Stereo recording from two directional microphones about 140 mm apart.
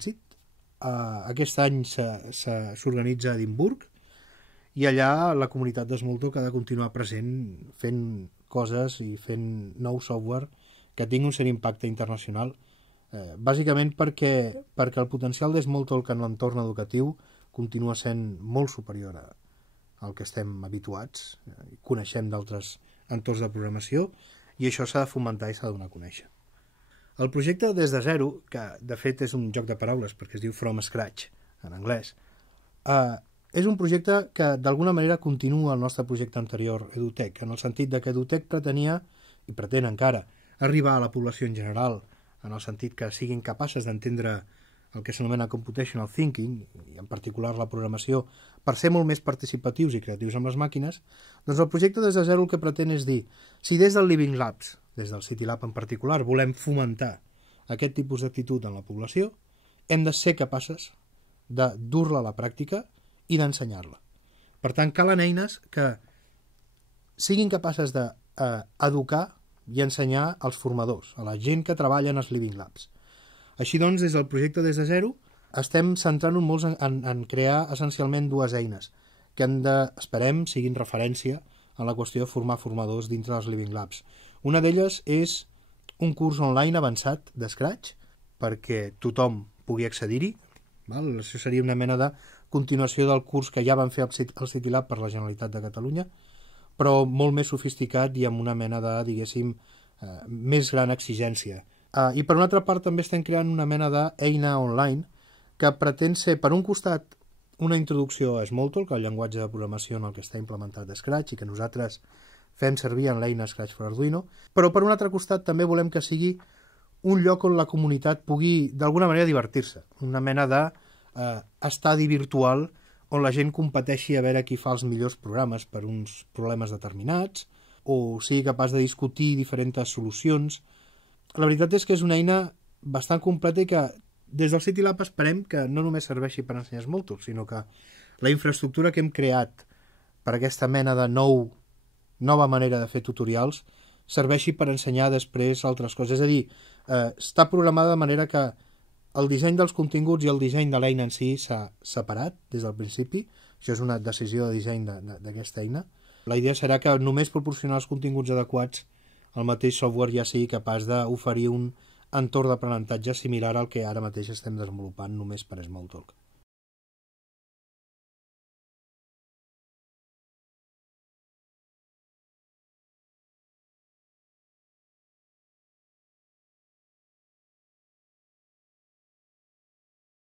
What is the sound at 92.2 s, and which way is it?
Speech, 30° right (ahead or behind).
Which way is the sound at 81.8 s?
40° right (ahead or behind).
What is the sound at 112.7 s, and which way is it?
Speech, 25° right (ahead or behind).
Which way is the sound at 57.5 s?
40° right (ahead or behind).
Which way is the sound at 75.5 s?
35° right (ahead or behind).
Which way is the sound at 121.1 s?
45° right (ahead or behind).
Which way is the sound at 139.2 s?
40° right (ahead or behind).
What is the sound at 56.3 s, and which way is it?
Speech, 90° right.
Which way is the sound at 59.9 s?
45° right (ahead or behind).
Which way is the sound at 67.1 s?
30° right (ahead or behind).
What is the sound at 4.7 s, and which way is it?
Speech, 5° right (ahead or behind).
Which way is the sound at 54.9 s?
40° left (ahead or behind).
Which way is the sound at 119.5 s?
30° left (ahead or behind).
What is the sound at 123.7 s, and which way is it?
Speech, 75° right (ahead or behind).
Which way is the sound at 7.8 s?
30° right (ahead or behind).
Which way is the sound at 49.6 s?
45° right (ahead or behind).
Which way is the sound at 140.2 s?
25° right (ahead or behind).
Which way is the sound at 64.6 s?
90° right.